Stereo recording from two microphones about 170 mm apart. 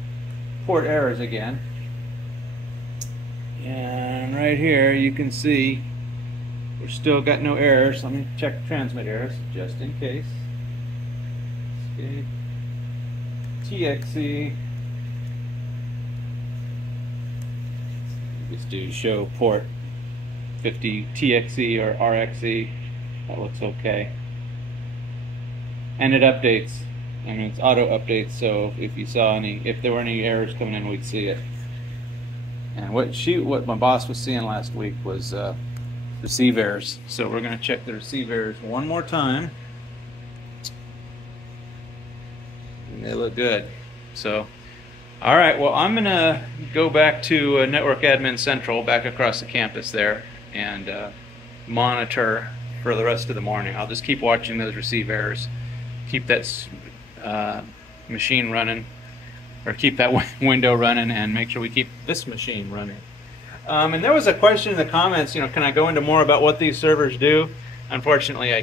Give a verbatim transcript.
port errors again. And right here you can see we're still got no errors. Let me check transmit errors just in case. Escape. T X E. Let's do show port fifty T X E or R X E. That looks okay. And it updates. I mean, it's auto updates, so if you saw any, if there were any errors coming in, we'd see it. And what she, what my boss was seeing last week was uh, receive errors. So we're going to check the receive errors one more time. And they look good. So, all right. Well, I'm going to go back to uh, Network Admin Central, back across the campus there, and uh, monitor for the rest of the morning. I'll just keep watching those receive errors, keep that uh, machine running, or keep that window running, and make sure we keep this machine running. Um, and there was a question in the comments, you know, can I go into more about what these servers do? Unfortunately, I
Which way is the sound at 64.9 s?
10° left (ahead or behind).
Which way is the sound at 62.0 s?
15° left (ahead or behind).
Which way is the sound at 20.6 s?
50° right (ahead or behind).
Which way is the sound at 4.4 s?
60° right (ahead or behind).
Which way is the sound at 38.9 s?
25° left (ahead or behind).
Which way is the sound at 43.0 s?
15° left (ahead or behind).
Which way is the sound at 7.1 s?
60° right (ahead or behind).